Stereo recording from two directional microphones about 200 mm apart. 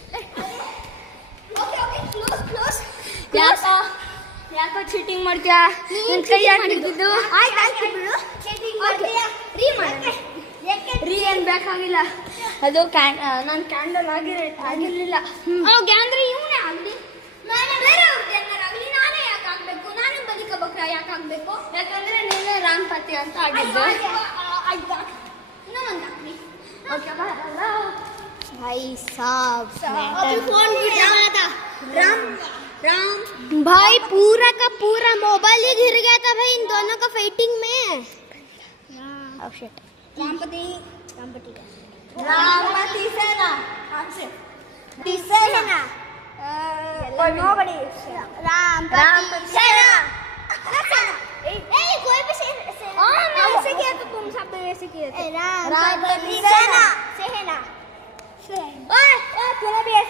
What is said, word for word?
ಯಾಕೋ ಯಾಕೋ ಚೀಟಿಂಗ್ ಮಾಡ್ತೀಯಾ? ನಿನ್ ಕೈ ಯಾಕೆ ಹಿಡಿದಿದ್ದು? ಆಯ್ತು ಆಯ್ತು ಬಿಡು. ಚೀಟಿಂಗ್ ಮಾಡ್ತೀಯಾ? ರೀ ಮಾಡಿ. ರೀ ಏನು ಬೇಕಾಗಿಲ್ಲ. ಅದು ಕ್ಯಾನ್ ನಾನು ಕ್ಯಾಂಡಲ್ ಆಗಿರ ಆಗಿರಲಿಲ್ಲ. ಓಕೆ ಅಂದರೆ ಇವನೇ ಆಗಲಿ, ನಾನು ಬೇರೆ ಆಗಲಿ, ನಾನೇ ಯಾಕೆ ಆಗಬೇಕು? ನಾನು ಬಲಿಕ ಬಕ್ರ ಯಾಕೆ ಆಗಬೇಕು? ಯಾಕಂದರೆ ನೀನೇ ರಾಮ್ಪತಿ ಅಂತ ಆಗಿದ್ದು. ಆಯ್ತಾ ಇನ್ನೊಂದು ಆಗಲಿ. ಓಕೆ ಬರಲ್ಲ भाई साहब फोन भी डाला था राम राम भाई पूरा का पूरा मोबाइल ही गिर गया था भाई इन दोनों का फाइटिंग में. oh shit रामपति रामपति रामपति सेना हमसे सेना कोई nobody रामपति सेना ए कोई भी सेना हां मैं ऐसे किया तो तुम सब ऐसे किए थे. रामपति सेना सेना ओए ओए तूने भी ऐसे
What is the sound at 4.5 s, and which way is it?
A woman's voice, 25° left (ahead or behind).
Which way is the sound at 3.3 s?
25° left (ahead or behind).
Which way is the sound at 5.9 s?
15° right (ahead or behind).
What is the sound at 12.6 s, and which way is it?
A woman's voice, 15° left (ahead or behind).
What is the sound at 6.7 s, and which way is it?
A woman's voice, 15° left (ahead or behind).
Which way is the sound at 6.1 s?
5° left (ahead or behind).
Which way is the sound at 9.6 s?
15° left (ahead or behind).